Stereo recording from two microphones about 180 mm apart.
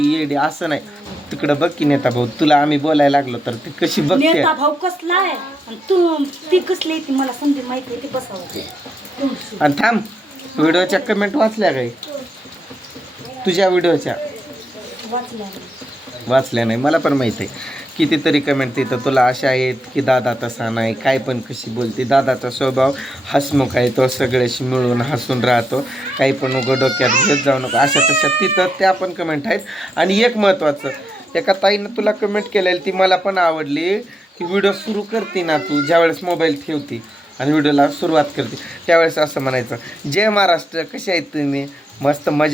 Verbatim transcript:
येडे असं नाही. तिकडं बघ की नेता भाऊ, तुला आम्ही बोलायला लागलो तर ती कशी बघते. नेता भाऊ कसला आहे आणि तू ती कसली ती मला समजे माहिती आहे. ती बसावं आणि थांब. व्हिडिओच्या कमेंट वाचल्या काही तुझ्या व्हिडिओच्या? वाचल्या वाचल्या नाही. मला पण माहिती आहे कितीतरी कमेंट तिथं तुला अशा आहेत की दादा तसा नाही, काय पण कशी बोलते. दादाचा स्वभाव हसमुख आहे, तो सगळ्याशी मिळून हसून राहतो, काही पण उघड डोक्यात घेत जाऊ नको अशा तशा तिथं त्या पण कमेंट आहेत. आणि एक महत्त्वाचं, एका ताईनं तुला कमेंट केलेली ती मला पण आवडली की व्हिडिओ सुरू करते ना तू, ज्यावेळेस मोबाईल ठेवते आणि व्हिडिओला सुरुवात करते त्यावेळेस असं म्हणायचं, जय महाराष्ट्र, कसे आहेत तुम्ही, मस्त मजा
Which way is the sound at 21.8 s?
5° right (ahead or behind).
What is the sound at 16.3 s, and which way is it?
Speech, centre (ahead or behind).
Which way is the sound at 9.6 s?
Centre (ahead or behind).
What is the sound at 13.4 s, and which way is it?
Speech, 5° right (ahead or behind).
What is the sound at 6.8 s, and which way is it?
A woman's voice, 40° right (ahead or behind).